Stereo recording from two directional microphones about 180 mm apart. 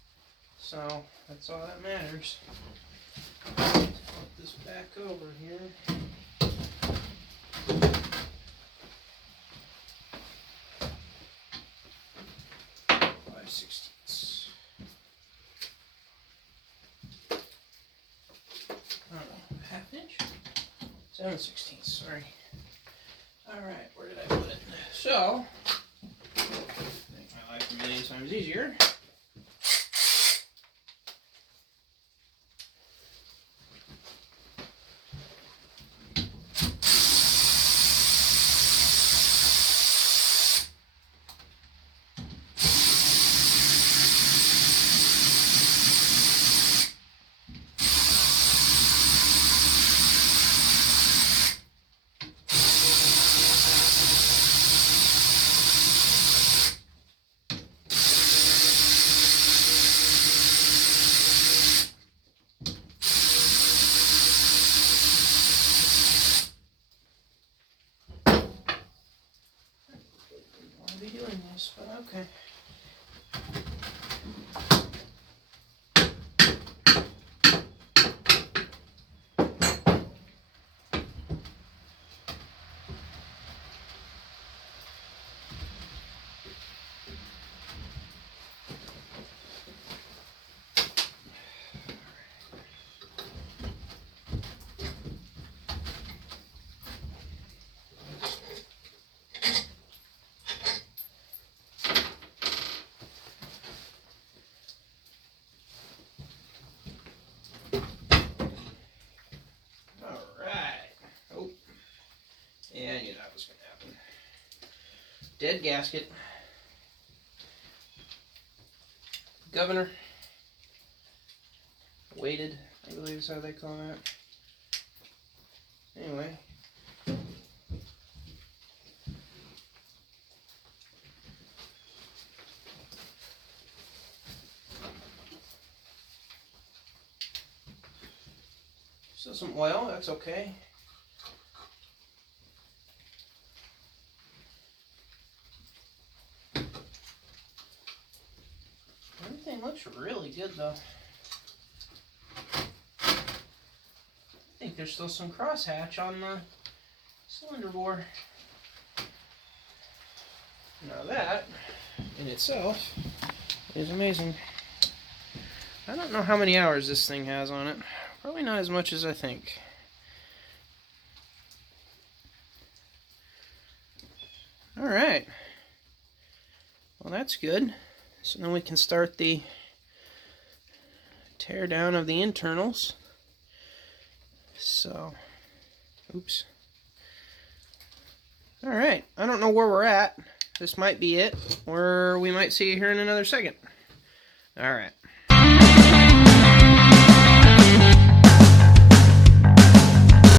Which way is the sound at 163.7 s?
30° left (ahead or behind).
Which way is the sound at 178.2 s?
15° right (ahead or behind).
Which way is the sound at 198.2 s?
Centre (ahead or behind).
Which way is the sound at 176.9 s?
5° right (ahead or behind).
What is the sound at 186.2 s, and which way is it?
Speech, 5° right (ahead or behind).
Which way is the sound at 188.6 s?
10° right (ahead or behind).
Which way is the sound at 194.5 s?
5° left (ahead or behind).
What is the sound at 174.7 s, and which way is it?
Speech, 10° right (ahead or behind).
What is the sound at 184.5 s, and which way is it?
Speech, 15° right (ahead or behind).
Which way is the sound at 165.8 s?
Centre (ahead or behind).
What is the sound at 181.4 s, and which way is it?
Speech, 15° right (ahead or behind).